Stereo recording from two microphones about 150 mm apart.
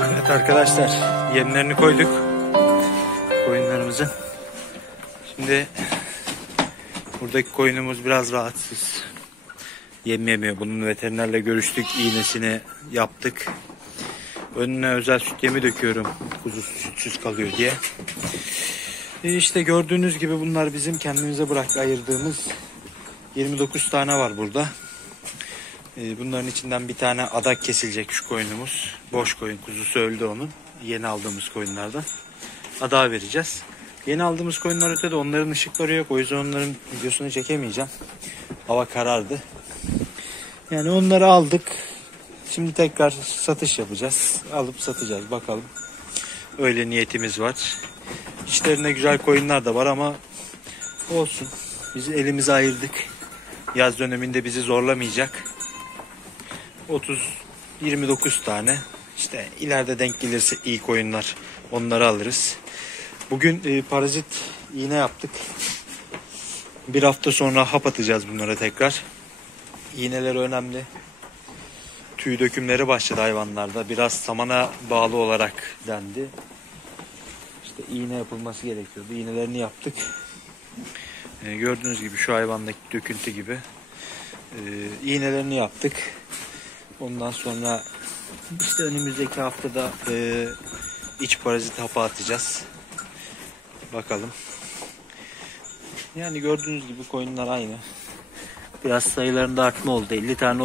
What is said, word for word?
Evet arkadaşlar, yemlerini koyduk koyunlarımızın. Şimdi buradaki koyunumuz biraz rahatsız. Yem yemiyor. Bunun veterinerle görüştük, iğnesini yaptık. Önüne özel süt yemi döküyorum, kuzu sütsüz kalıyor diye. E işte gördüğünüz gibi bunlar bizim kendimize bırak ayırdığımız yirmi dokuz tane var burada. E bunların içinden bir tane adak kesilecek şu koyunumuz. Boş koyun, kuzusu öldü onun. Yeni aldığımız koyunlardan. Adağa vereceğiz. Yeni aldığımız koyunlar ötede, onların ışıkları yok. O yüzden onların videosunu çekemeyeceğim. Hava karardı. Yani onları aldık. Şimdi tekrar satış yapacağız. Alıp satacağız bakalım. Öyle niyetimiz var. İçlerinde güzel koyunlar da var ama olsun. Biz elimizi ayırdık. Yaz döneminde bizi zorlamayacak. otuz yirmi dokuz tane. İşte ileride denk gelirse iyi koyunlar, onları alırız. Bugün e, parazit iğne yaptık. Bir hafta sonra hap atacağız bunlara tekrar. İğneleri önemli. Tüy dökümleri başladı hayvanlarda. Biraz samana bağlı olarak dendi. İşte iğne yapılması gerekiyordu. İğnelerini yaptık. Ee, gördüğünüz gibi şu hayvandaki döküntü gibi. Ee, iğnelerini yaptık. Ondan sonra işte önümüzdeki haftada e, iç parazit hapı atacağız. Bakalım. Yani gördüğünüz gibi koyunlar aynı. Biraz sayılarında artma oldu. elli tane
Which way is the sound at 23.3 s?
25° right (ahead or behind).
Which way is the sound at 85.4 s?
40° right (ahead or behind).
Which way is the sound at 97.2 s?
35° right (ahead or behind).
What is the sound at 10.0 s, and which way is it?
Speech, centre (ahead or behind).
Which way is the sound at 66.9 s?
35° right (ahead or behind).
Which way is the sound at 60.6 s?
10° right (ahead or behind).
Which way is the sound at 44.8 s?
35° right (ahead or behind).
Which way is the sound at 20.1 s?
15° right (ahead or behind).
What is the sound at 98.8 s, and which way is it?
Speech, 10° right (ahead or behind).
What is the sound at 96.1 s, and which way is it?
Speech, 10° right (ahead or behind).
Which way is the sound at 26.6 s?
25° right (ahead or behind).